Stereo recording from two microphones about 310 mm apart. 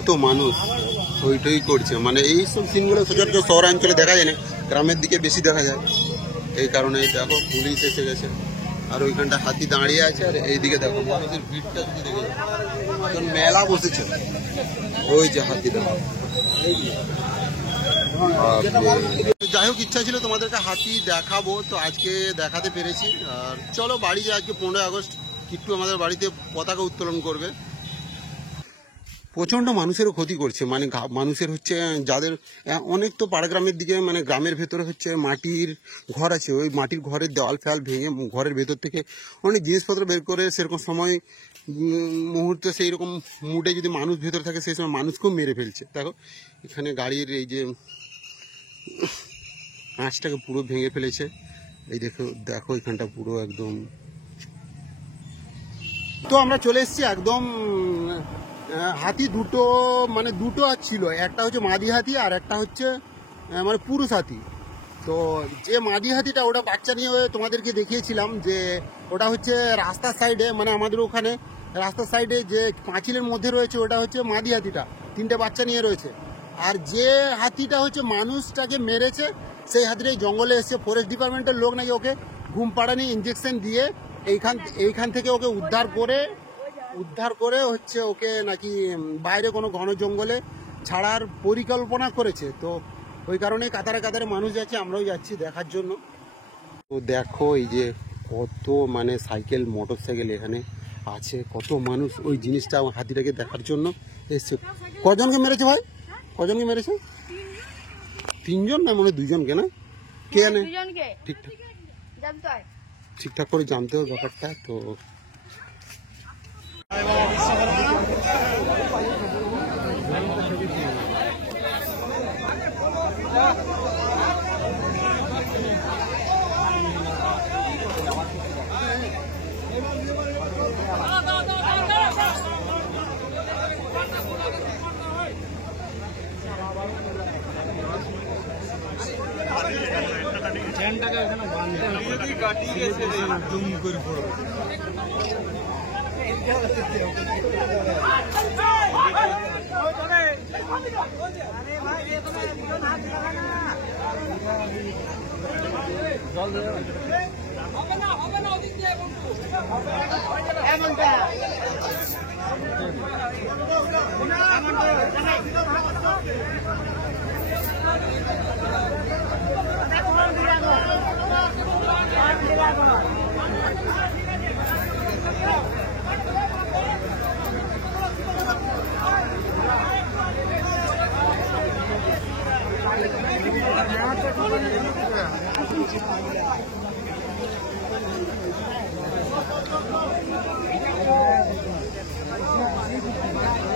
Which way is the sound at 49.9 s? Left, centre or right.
Centre.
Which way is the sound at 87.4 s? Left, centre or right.
Centre.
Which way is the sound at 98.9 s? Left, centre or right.
Centre.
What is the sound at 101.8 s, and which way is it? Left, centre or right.
Speech, centre.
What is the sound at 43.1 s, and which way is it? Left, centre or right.
Speech, centre.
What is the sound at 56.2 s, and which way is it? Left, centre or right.
Speech, centre.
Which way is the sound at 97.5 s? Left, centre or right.
Left.